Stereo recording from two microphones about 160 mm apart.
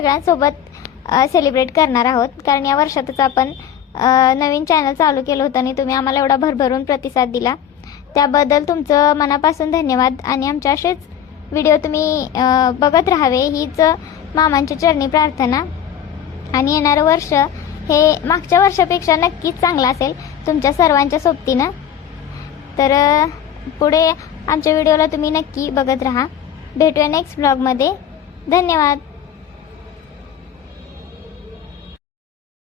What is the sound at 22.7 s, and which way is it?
A child's voice, 20° left (ahead or behind).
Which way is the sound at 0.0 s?
20° left (ahead or behind).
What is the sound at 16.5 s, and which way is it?
A child's voice, 20° left (ahead or behind).